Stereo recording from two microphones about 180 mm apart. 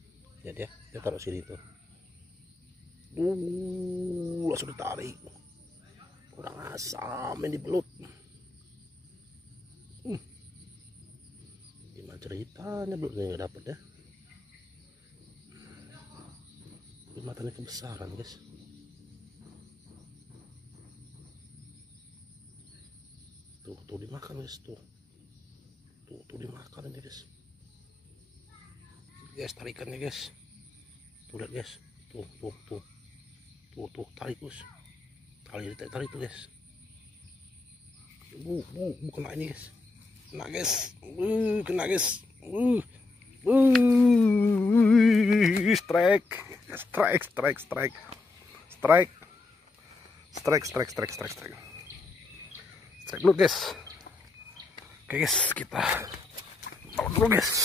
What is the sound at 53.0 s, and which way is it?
Speech, 5° right (ahead or behind).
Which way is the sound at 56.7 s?
60° left (ahead or behind).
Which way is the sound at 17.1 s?
20° right (ahead or behind).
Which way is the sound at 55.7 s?
5° right (ahead or behind).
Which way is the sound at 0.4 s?
15° right (ahead or behind).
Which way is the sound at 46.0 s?
5° right (ahead or behind).